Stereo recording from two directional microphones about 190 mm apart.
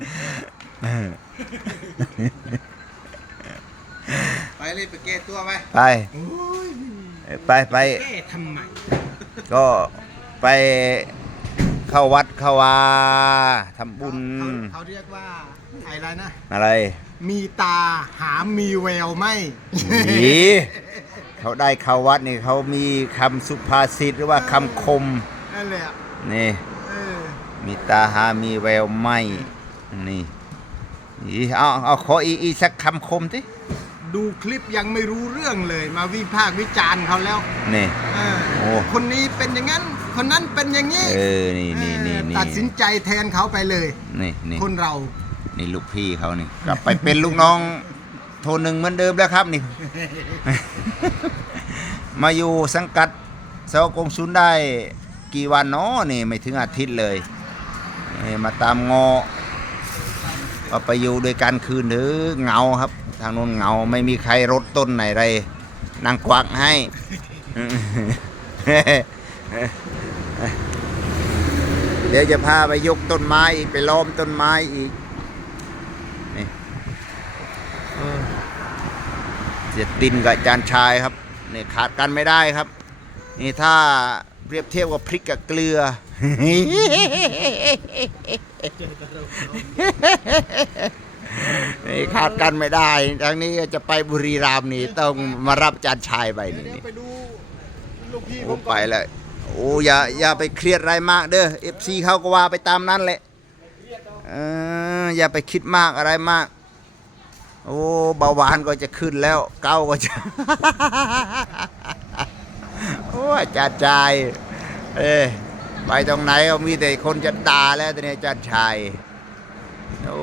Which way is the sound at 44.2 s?
5° left (ahead or behind).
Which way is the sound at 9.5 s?
10° right (ahead or behind).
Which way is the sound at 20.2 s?
10° left (ahead or behind).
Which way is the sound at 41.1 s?
Centre (ahead or behind).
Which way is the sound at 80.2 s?
5° right (ahead or behind).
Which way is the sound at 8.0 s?
60° right (ahead or behind).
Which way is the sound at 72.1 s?
15° right (ahead or behind).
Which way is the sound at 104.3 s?
Centre (ahead or behind).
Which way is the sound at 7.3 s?
10° right (ahead or behind).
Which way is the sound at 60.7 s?
Centre (ahead or behind).